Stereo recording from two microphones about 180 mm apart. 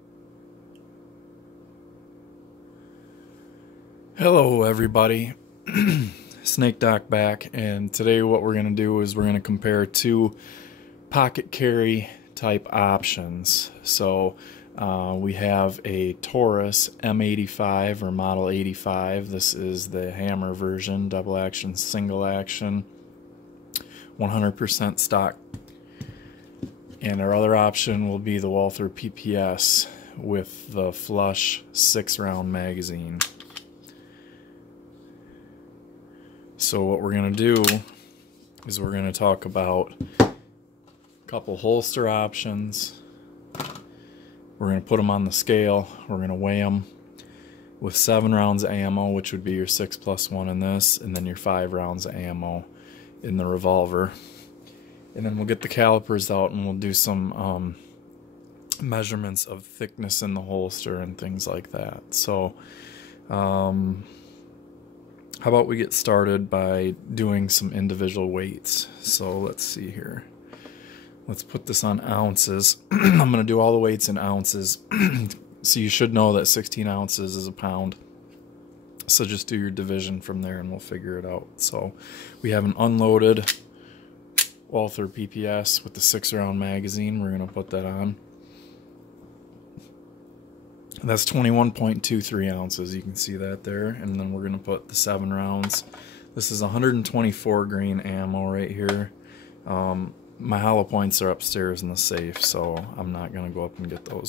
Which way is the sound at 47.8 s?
60° left (ahead or behind).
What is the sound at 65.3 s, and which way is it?
Speech, 65° left (ahead or behind).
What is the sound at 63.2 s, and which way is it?
Speech, 65° left (ahead or behind).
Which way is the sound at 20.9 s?
45° left (ahead or behind).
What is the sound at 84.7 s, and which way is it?
Speech, 45° left (ahead or behind).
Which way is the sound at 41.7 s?
45° left (ahead or behind).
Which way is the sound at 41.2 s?
45° left (ahead or behind).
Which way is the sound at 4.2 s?
60° left (ahead or behind).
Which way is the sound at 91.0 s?
55° left (ahead or behind).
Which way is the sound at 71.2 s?
65° left (ahead or behind).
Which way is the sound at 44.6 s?
50° left (ahead or behind).